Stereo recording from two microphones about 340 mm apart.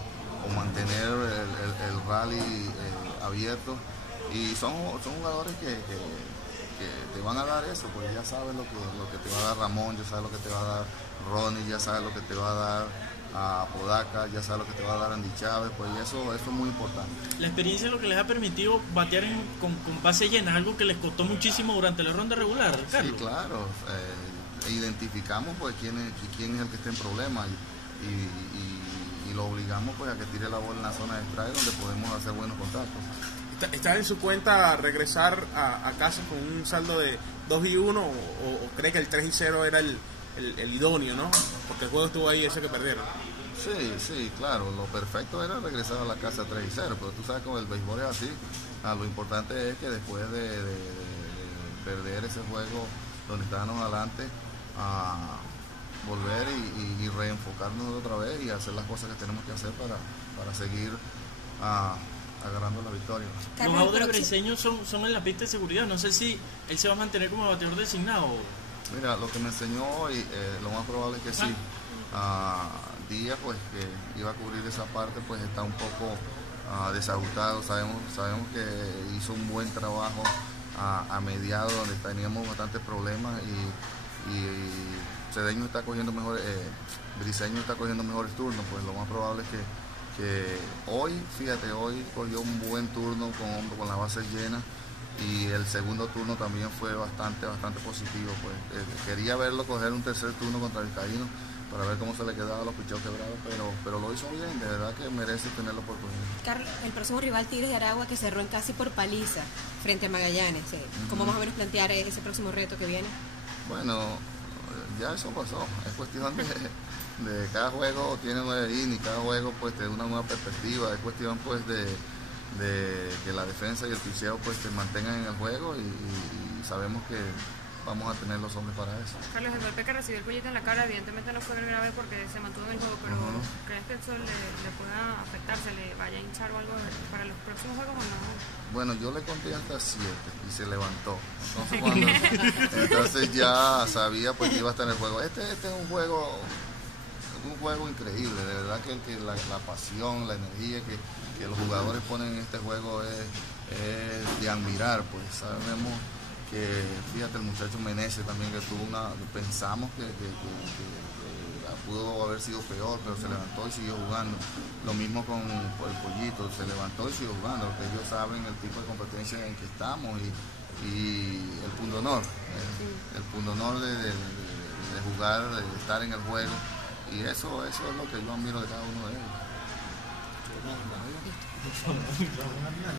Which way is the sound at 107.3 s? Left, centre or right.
Left.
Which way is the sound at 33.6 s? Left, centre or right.
Centre.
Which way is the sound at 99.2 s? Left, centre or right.
Centre.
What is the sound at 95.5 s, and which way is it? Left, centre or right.
Speech, centre.